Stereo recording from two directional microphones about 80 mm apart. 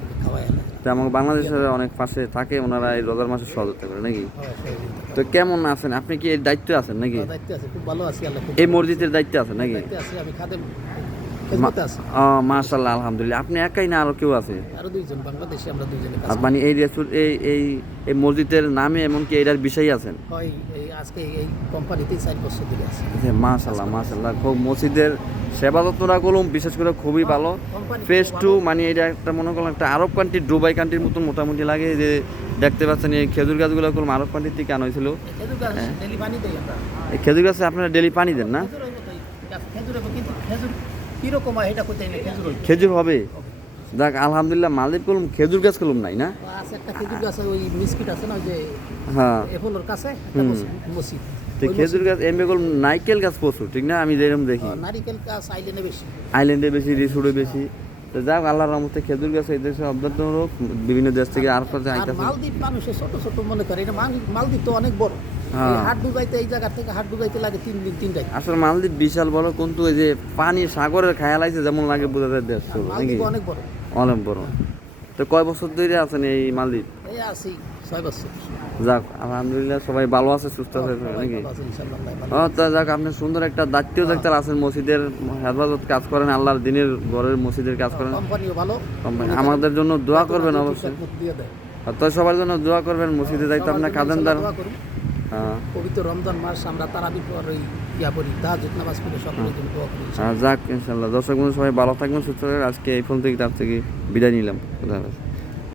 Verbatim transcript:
খাওয়াই আনে। তো আমাকে বাংলাদেশের অনেক পাশে থাকে, ওনারা এই রোজার মাসে সহযোগিতা করে নাকি? তো কেমন আছেন আপনি? কি এর দায়িত্বে আছেন নাকি? দায়িত্বে আছে, খুব ভালো আছি আল্লাহ। এই মসজিদের দায়িত্বে আছেন নাকি? দায়িত্বে আছি আমি, খাদেম খেদমতে আছি। ও মাশাআল্লাহ, আলহামদুলিল্লাহ। আপনি একাই না আরো কেউ আছে? আরো দুইজন বাংলাদেশি, আমরা দুইজনে কাজ করি। মানে এই এই এই এই মসজিদের নামে এমন কি এটার বিষয় আছেন? হয়, এই আজকে এই কোম্পানিতে চার বছর ধরে আছে। হ্যাঁ মাশাআল্লাহ মাশাআল্লাহ, খুব মসজিদের সেবা যত্নটা করলাম বিশেষ করে খুবই ভালো। ফেস টু মানে এটা একটা মনে করলাম একটা আরব কান্ট্রি, দুবাই কান্ট্রির মতন মোটামুটি লাগে। যে দেখতে পাচ্ছেন এই খেজুর গাছগুলো করলাম আরব কান্ট্রি থেকে আনা হয়েছিল। এই খেজুর গাছে আপনারা ডেলি পানি দেন না? খেজুর হবে, যাক আলহামদুলিল্লাহ। মালদ্বীপ কলম খেজুর গাছ কলম নাই না? আছে একটা খেজুর গাছ, ওই মিসকিট আছে না যে, হ্যাঁ এফলোর কাছে একটা মসজিদ। তো খেজুর গাছ এমনি কলম, নারকেল গাছ প্রচুর, ঠিক না? আমি যেরকম দেখি নারকেল গাছ আইল্যান্ডে বেশি, আইল্যান্ডে বেশি, রিসোর্টে বেশি। তো যাক আল্লাহর রহমতে খেজুর গাছ এই দেশে অব্যাহত বিভিন্ন দেশ থেকে আর কাছে আইতাছে। মালদ্বীপ মানুষের ছোট ছোট মনে করে, এটা মালদ্বীপ তো অনেক বড়। হাট ডুবাইতে এই জায়গা থেকে হাট ডুবাইতে লাগে তিন দিন তিন রাত। আসলে মালদ্বীপ বিশাল বড়, কিন্তু এই যে পানি সাগরের খেয়াল আছে যেমন লাগে বোঝা যায় দেশ নাকি? অনেক বড়, অনেক বড়। তো কয় বছর ধরে আছেন এই মালদ্বীপ? এই আছি ছয় বছর। যাক আলহামদুলিল্লাহ, সবাই ভালো আছে, সুস্থ আছে নাকি? ও তা যাক, আপনি সুন্দর একটা দায়িত্ব দেখতে আছেন, মসজিদের হেফাজত কাজ করেন, আল্লাহর দিনের ঘরের মসজিদের কাজ করেন। কোম্পানিও ভালো, আমাদের জন্য দোয়া করবেন অবশ্যই। তো সবার জন্য দোয়া করবেন, মসজিদে যাইতে আপনার খাদেমদার। হ্যাঁ, পবিত্র রমজান মাস, আমরা তারাবি পড়ি, ইয়া পড়ি, তাহাজ্জুদ নামাজ পড়ি, সকলের জন্য দোয়া করি। হ্যাঁ যাক ইনশাআল্লাহ। দর্শক বন্ধু সবাই ভালো থাকবেন, সুস্থ থাকবেন। আজকে এই ফোন থেকে তার থেকে বিদায় নিলাম।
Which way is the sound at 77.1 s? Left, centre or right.
Left.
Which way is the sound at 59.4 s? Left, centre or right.
Left.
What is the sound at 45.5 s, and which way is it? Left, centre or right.
Speech, left.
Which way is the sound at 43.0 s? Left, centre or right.
Left.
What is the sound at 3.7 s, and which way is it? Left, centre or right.
A man's voice, left.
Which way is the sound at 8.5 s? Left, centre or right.
Centre.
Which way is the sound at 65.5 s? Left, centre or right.
Left.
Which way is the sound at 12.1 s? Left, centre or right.
Left.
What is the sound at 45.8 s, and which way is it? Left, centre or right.
Speech, left.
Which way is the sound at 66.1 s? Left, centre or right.
Left.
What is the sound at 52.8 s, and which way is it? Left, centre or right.
Speech, left.